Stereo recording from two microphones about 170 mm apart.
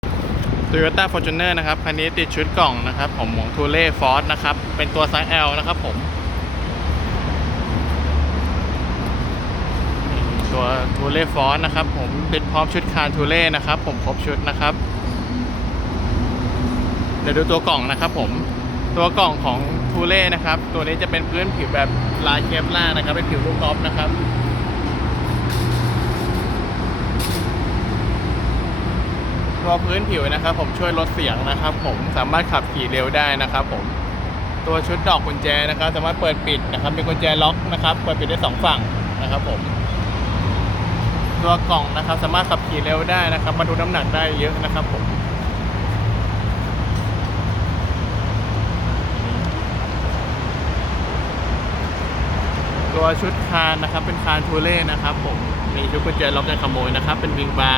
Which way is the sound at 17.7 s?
5° right (ahead or behind).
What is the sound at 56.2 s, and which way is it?
Speech, 10° right (ahead or behind).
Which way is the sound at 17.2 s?
10° left (ahead or behind).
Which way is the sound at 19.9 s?
10° right (ahead or behind).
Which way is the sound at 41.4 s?
5° right (ahead or behind).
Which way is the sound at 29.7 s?
5° left (ahead or behind).